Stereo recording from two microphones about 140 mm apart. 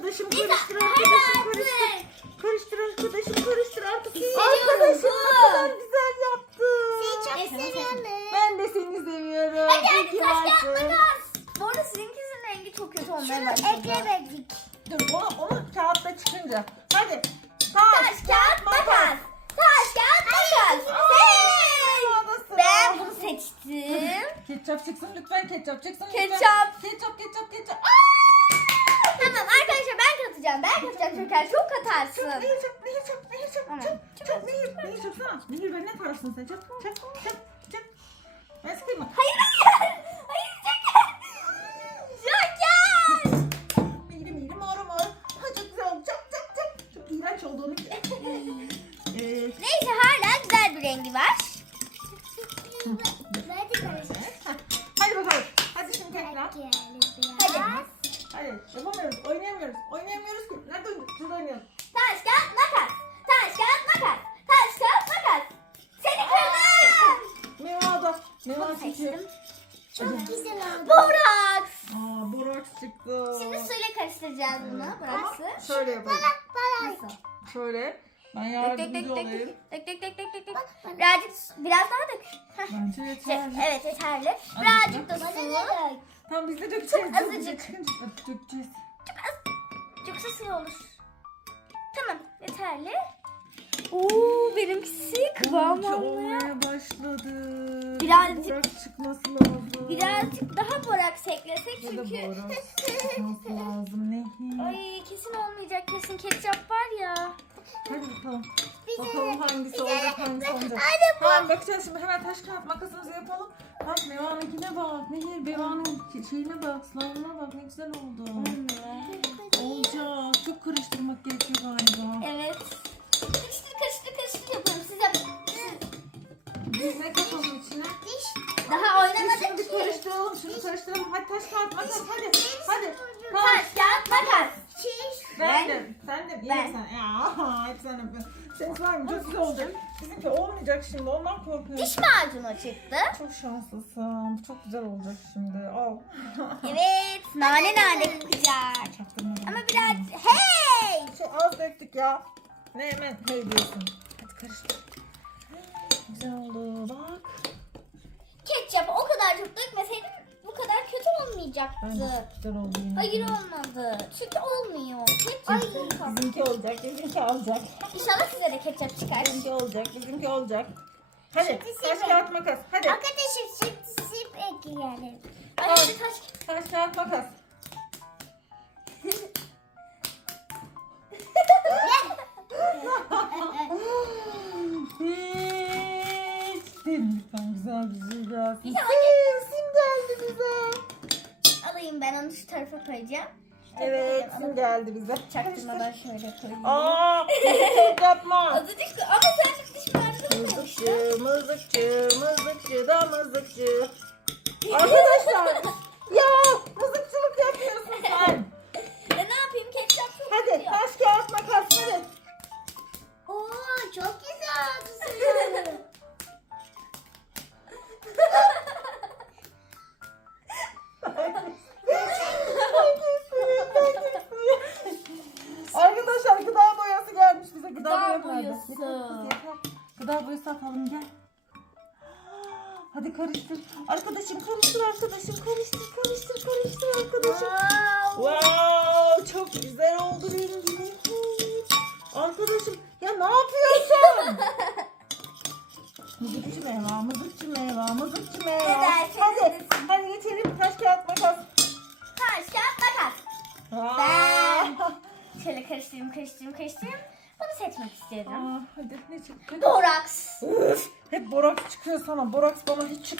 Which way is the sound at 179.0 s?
20° left (ahead or behind).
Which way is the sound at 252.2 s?
15° left (ahead or behind).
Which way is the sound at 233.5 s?
25° right (ahead or behind).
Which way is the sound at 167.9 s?
25° left (ahead or behind).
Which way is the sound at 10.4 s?
35° left (ahead or behind).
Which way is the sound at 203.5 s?
40° right (ahead or behind).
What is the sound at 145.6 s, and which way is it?
Speech, 60° right (ahead or behind).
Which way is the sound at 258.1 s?
5° right (ahead or behind).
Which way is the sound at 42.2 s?
5° left (ahead or behind).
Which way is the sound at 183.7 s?
35° right (ahead or behind).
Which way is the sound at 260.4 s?
50° right (ahead or behind).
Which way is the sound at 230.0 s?
25° right (ahead or behind).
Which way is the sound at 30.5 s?
15° left (ahead or behind).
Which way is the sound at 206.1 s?
40° right (ahead or behind).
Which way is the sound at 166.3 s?
45° right (ahead or behind).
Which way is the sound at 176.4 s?
35° right (ahead or behind).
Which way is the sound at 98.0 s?
15° left (ahead or behind).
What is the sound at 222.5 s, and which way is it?
Chuckle, 25° left (ahead or behind).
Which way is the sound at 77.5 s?
25° right (ahead or behind).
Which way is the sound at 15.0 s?
25° right (ahead or behind).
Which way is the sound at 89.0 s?
5° left (ahead or behind).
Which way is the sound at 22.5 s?
Centre (ahead or behind).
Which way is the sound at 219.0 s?
20° left (ahead or behind).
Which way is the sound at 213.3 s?
Centre (ahead or behind).